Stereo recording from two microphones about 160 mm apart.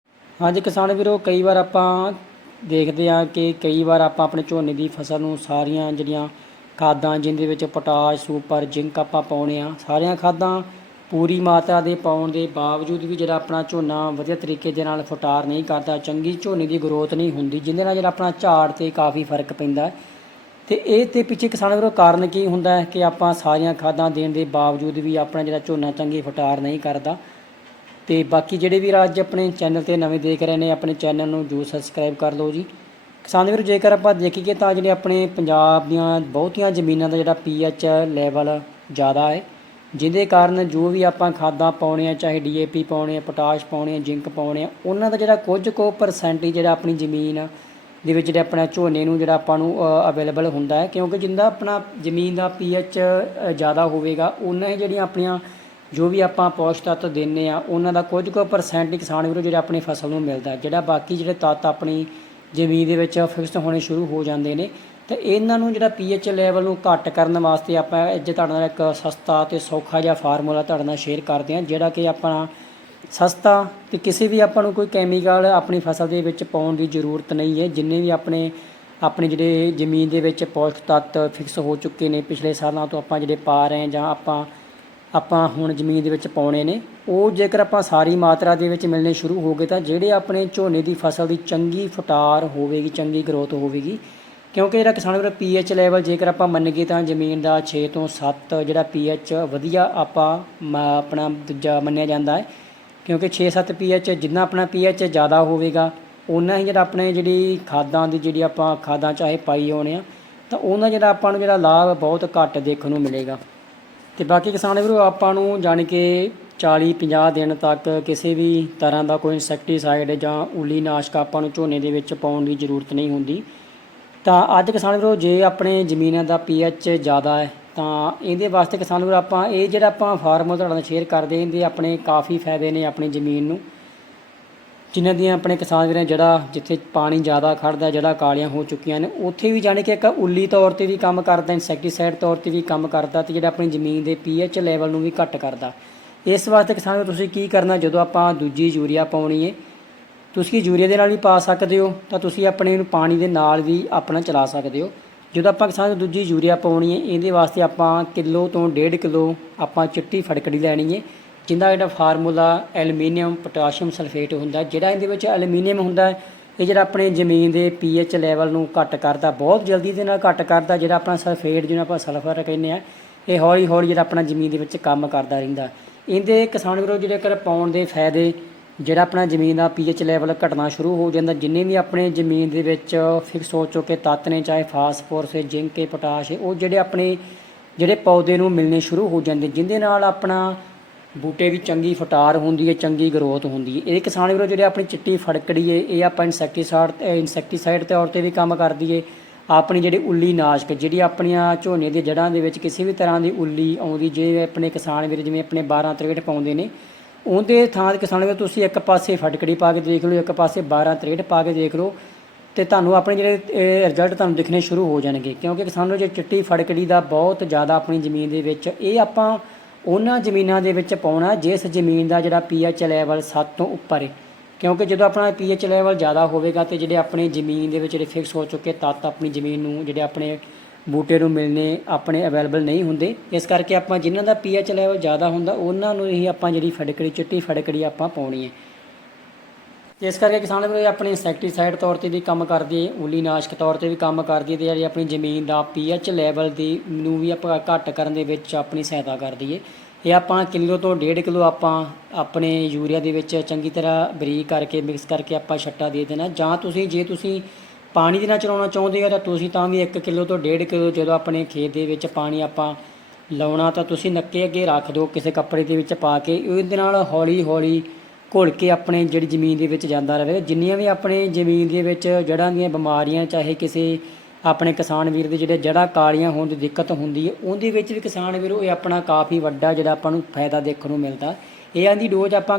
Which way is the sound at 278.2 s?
45° left (ahead or behind).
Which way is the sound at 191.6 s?
30° left (ahead or behind).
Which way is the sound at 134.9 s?
25° left (ahead or behind).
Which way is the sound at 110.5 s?
15° left (ahead or behind).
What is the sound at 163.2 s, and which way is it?
Speech, 25° left (ahead or behind).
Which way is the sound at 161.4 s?
30° left (ahead or behind).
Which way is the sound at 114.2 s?
20° left (ahead or behind).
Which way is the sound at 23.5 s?
20° left (ahead or behind).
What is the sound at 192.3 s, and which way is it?
Speech, 10° left (ahead or behind).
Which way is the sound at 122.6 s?
15° right (ahead or behind).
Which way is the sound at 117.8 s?
20° left (ahead or behind).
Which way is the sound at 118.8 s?
20° left (ahead or behind).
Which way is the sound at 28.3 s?
25° left (ahead or behind).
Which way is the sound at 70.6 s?
20° left (ahead or behind).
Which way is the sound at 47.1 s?
20° left (ahead or behind).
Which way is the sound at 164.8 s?
30° left (ahead or behind).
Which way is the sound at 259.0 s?
30° left (ahead or behind).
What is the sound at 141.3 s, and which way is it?
Speech, 20° left (ahead or behind).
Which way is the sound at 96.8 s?
20° left (ahead or behind).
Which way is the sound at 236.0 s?
10° left (ahead or behind).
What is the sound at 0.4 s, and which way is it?
Speech, 20° left (ahead or behind).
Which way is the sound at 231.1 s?
20° left (ahead or behind).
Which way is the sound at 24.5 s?
25° left (ahead or behind).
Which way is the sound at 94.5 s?
25° left (ahead or behind).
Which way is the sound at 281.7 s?
30° left (ahead or behind).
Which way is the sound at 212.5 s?
20° left (ahead or behind).